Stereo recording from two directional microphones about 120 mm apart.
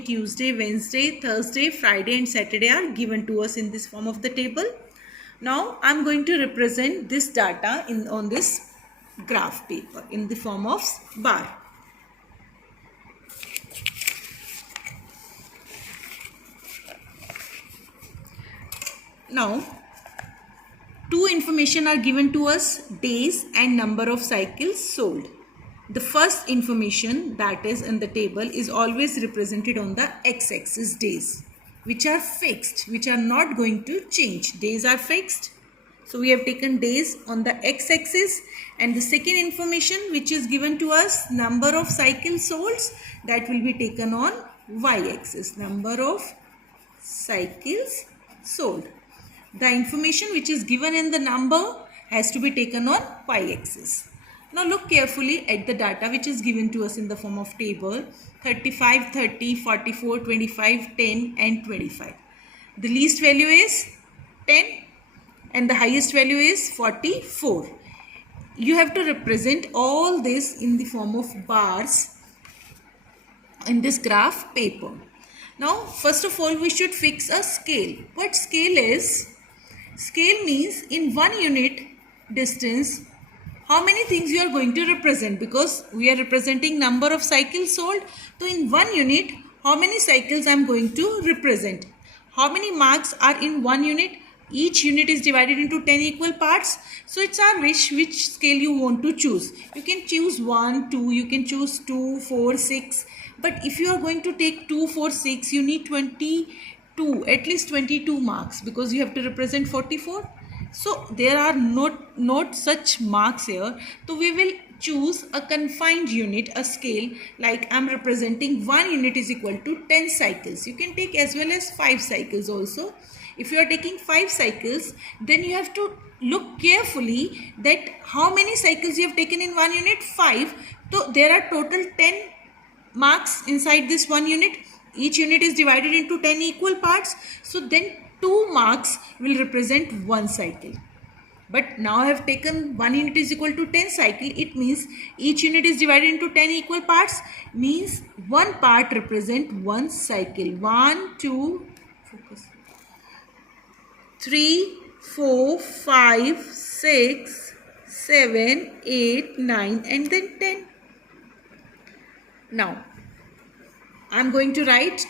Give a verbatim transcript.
Tuesday, Wednesday, Thursday, Friday and Saturday are given to us in this form of the table. Now I am going to represent this data in on this graph paper in the form of bar. Now two information are given to us, days and number of cycles sold. The first information that is in the table is always represented on the x-axis, days, which are fixed, which are not going to change. Days are fixed. So we have taken days on the x-axis, and the second information which is given to us, number of cycles sold, that will be taken on y-axis, number of cycles sold. The information which is given in the number has to be taken on y-axis. Now look carefully at the data which is given to us in the form of table thirty-five, thirty, forty-four, twenty-five, ten and twenty-five. The least value is ten and the highest value is forty-four. You have to represent all this in the form of bars in this graph paper. Now first of all we should fix a scale. What scale is? Scale means in one unit distance how many things you are going to represent, because we are representing number of cycles sold. So in one unit, how many cycles I am going to represent? How many marks are in one unit? Each unit is divided into ten equal parts. So it's our wish which scale you want to choose. You can choose one, two, you can choose two, four, six. But if you are going to take two, four, six, you need twenty-two, at least twenty-two marks, because you have to represent forty-four. So there are not, not such marks here. So we will choose a confined unit, a scale, like I am representing one unit is equal to ten cycles. You can take as well as five cycles also. If you are taking five cycles, then you have to look carefully that how many cycles you have taken in one unit, five. So there are total ten marks inside this one unit. Each unit is divided into ten equal parts. So then two marks will represent one cycle. But now I have taken one unit is equal to ten cycle. It means each unit is divided into ten equal parts. Means one part represent one cycle. one, two, focus, three, four, five, six, seven, eight, nine and then ten. Now I am going to write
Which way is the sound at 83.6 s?
25° right (ahead or behind).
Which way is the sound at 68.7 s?
65° right (ahead or behind).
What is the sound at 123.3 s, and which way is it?
A woman's voice, 20° right (ahead or behind).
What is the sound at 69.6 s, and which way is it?
A woman's voice, 15° right (ahead or behind).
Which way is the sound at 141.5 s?
60° right (ahead or behind).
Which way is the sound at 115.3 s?
65° right (ahead or behind).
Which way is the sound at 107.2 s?
50° right (ahead or behind).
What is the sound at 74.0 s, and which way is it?
A woman's voice, 65° right (ahead or behind).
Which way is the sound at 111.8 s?
55° right (ahead or behind).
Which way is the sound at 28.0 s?
10° right (ahead or behind).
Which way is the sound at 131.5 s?
25° right (ahead or behind).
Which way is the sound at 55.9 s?
15° right (ahead or behind).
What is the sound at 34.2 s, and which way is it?
A woman's voice, 25° right (ahead or behind).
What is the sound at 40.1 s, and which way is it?
A woman's voice, 15° right (ahead or behind).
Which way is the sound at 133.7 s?
20° right (ahead or behind).